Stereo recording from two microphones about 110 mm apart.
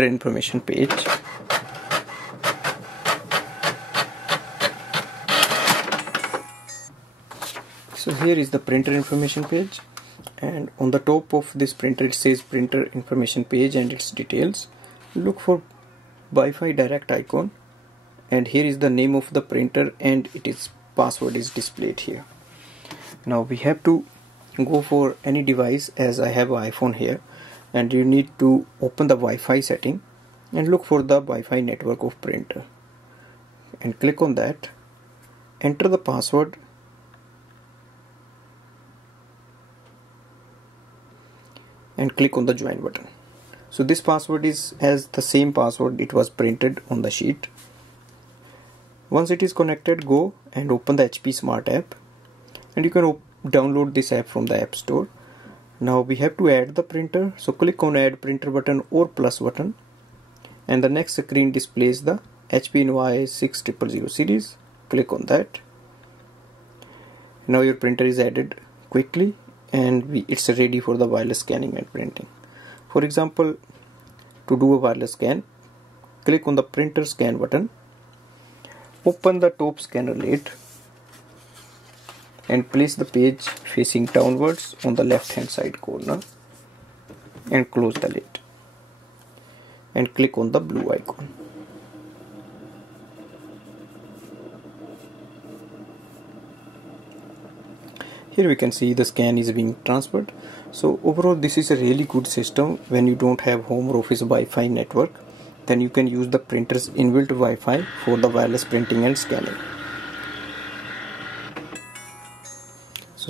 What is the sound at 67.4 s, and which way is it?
Speech, 40° right (ahead or behind).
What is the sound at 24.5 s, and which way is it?
Speech, 50° right (ahead or behind).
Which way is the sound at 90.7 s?
40° right (ahead or behind).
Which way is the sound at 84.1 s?
Centre (ahead or behind).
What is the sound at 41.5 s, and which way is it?
Speech, 40° right (ahead or behind).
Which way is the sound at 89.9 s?
40° right (ahead or behind).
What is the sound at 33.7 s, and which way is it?
Speech, 40° right (ahead or behind).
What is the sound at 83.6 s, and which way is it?
Speech, 20° right (ahead or behind).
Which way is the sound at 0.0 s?
5° right (ahead or behind).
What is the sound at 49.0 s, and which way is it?
Speech, 40° right (ahead or behind).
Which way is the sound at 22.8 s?
5° right (ahead or behind).